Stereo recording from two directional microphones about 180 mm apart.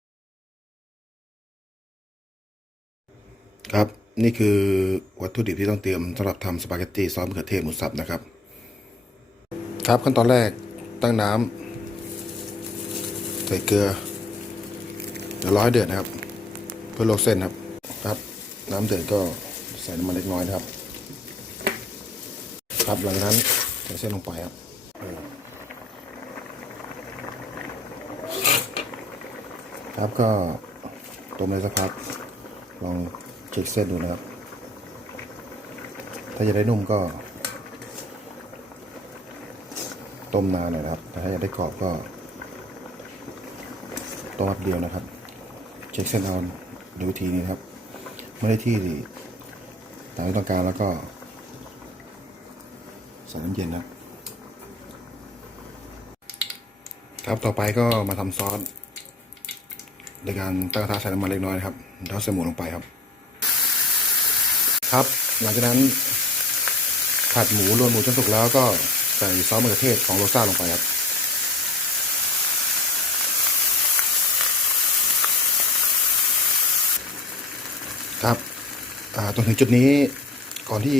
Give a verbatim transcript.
ครับนี่คือวัตถุดิบที่ต้องเตรียมสำหรับทำสปาเกตตี้ซอสมะเขือเทศหมูสับนะครับครับขั้นตอนแรกตั้งน้ำใส่เกลือเดี๋ยวรอให้เดือดนะครับเพื่อลวกเส้นครับครับน้ำเดือดก็ใส่น้ำมันเล็กน้อยนะครับครับหลังนั้นใส่เส้นลงไปครับครับก็ต้มไปสักพักลองเช็คเส้นดูนะครับถ้าจะได้นุ่มก็ต้มนานหน่อยนะครับแต่ถ้าอยากได้กรอบก็ต้มแป๊บเดียวนะครับเช็คเส้นเอาดูวิธีนี้ครับไม่ได้ที่ตามที่ต้องการแล้วก็ใส่น้ำเย็นครับครับต่อไปก็มาทำซอสโดยการตั้งกระทะใส่น้ำมันเล็กน้อยครับแล้วใส่หมูลงไปครับครับหลังจากนั้นผัดหมูรวนหมูจนสุกแล้วก็ใส่ซอสมะเขือเทศของโรซ่าลงไปครับครับจนถึงจุดนี้ก่อนที่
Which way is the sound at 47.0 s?
45° right (ahead or behind).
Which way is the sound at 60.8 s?
Centre (ahead or behind).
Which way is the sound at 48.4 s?
40° right (ahead or behind).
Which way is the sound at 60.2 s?
Centre (ahead or behind).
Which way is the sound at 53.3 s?
40° right (ahead or behind).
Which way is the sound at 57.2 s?
Centre (ahead or behind).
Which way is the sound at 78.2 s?
Centre (ahead or behind).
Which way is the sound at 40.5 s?
40° right (ahead or behind).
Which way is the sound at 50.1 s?
45° right (ahead or behind).